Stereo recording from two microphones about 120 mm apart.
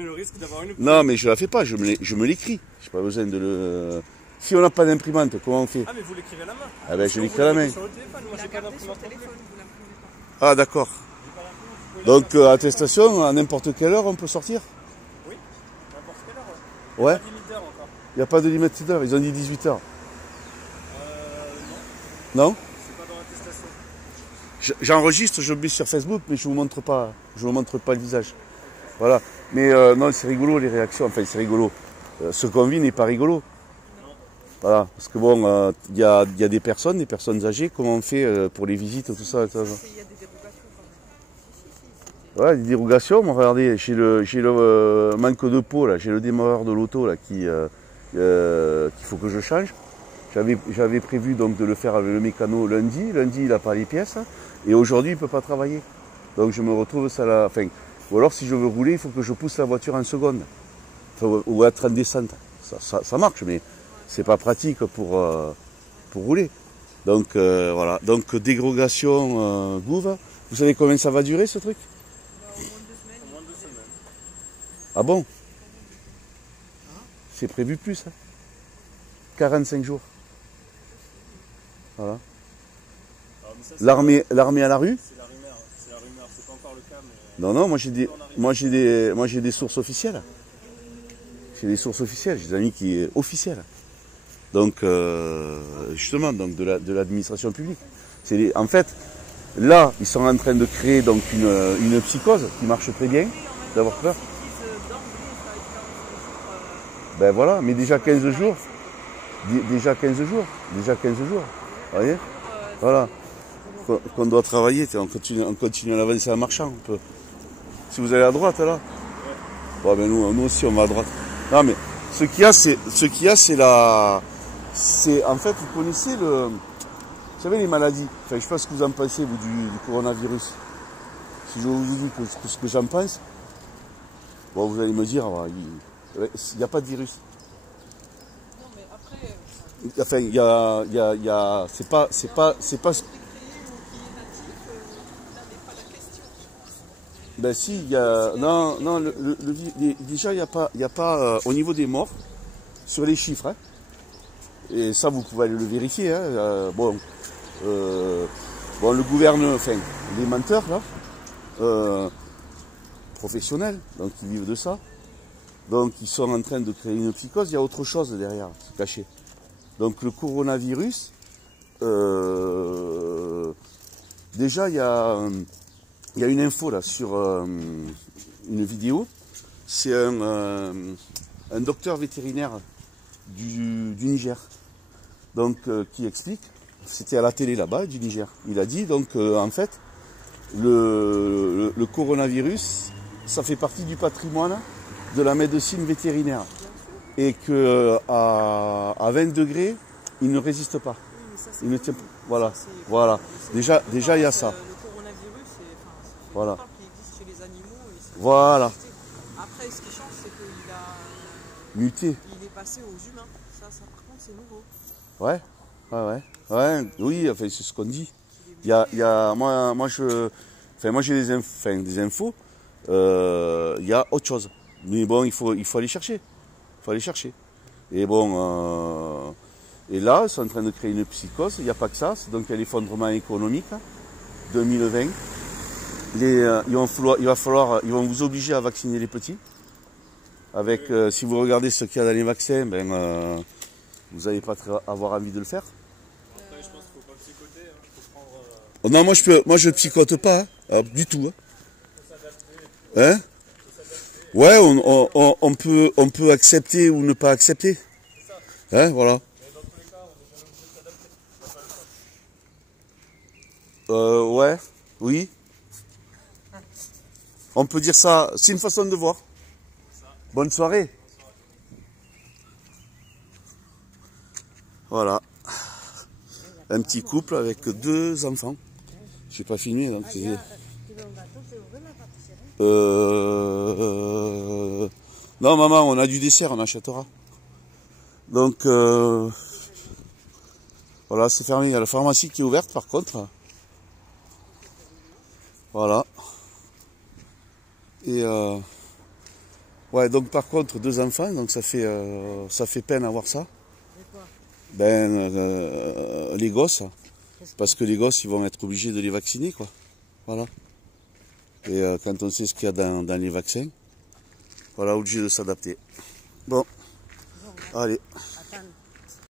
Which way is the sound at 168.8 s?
40° left (ahead or behind).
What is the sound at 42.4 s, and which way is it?
Speech, 5° left (ahead or behind).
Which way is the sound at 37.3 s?
65° left (ahead or behind).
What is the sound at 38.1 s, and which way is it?
Speech, 55° left (ahead or behind).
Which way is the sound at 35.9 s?
50° left (ahead or behind).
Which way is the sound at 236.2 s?
30° left (ahead or behind).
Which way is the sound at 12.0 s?
30° left (ahead or behind).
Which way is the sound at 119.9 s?
55° left (ahead or behind).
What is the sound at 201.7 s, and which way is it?
Speech, 60° left (ahead or behind).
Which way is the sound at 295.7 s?
35° left (ahead or behind).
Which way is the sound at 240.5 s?
45° left (ahead or behind).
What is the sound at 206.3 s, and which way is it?
Speech, 30° left (ahead or behind).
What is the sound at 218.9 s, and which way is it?
Speech, 45° left (ahead or behind).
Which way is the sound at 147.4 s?
45° left (ahead or behind).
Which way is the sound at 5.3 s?
15° left (ahead or behind).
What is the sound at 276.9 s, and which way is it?
Speech, 20° left (ahead or behind).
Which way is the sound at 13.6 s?
40° left (ahead or behind).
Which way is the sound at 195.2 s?
45° left (ahead or behind).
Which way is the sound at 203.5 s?
90° left.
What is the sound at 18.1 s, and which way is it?
A man's voice, 35° left (ahead or behind).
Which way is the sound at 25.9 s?
35° left (ahead or behind).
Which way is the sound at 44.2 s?
25° left (ahead or behind).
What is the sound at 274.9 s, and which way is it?
Dog, 20° left (ahead or behind).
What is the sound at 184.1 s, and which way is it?
Speech, 25° left (ahead or behind).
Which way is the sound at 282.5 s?
50° left (ahead or behind).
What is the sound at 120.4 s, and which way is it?
Speech, 75° left (ahead or behind).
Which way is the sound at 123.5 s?
65° left (ahead or behind).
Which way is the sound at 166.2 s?
55° left (ahead or behind).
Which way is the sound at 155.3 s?
25° left (ahead or behind).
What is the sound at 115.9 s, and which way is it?
Speech, 90° left.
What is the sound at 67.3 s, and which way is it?
Speech, 30° left (ahead or behind).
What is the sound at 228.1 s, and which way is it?
Mantra, 55° left (ahead or behind).